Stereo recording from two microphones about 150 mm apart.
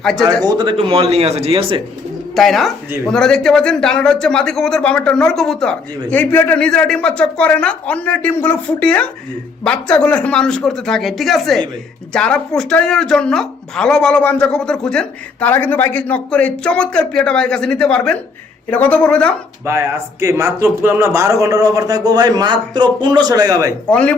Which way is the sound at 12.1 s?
5° left (ahead or behind).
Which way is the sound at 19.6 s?
15° right (ahead or behind).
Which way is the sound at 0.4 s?
30° right (ahead or behind).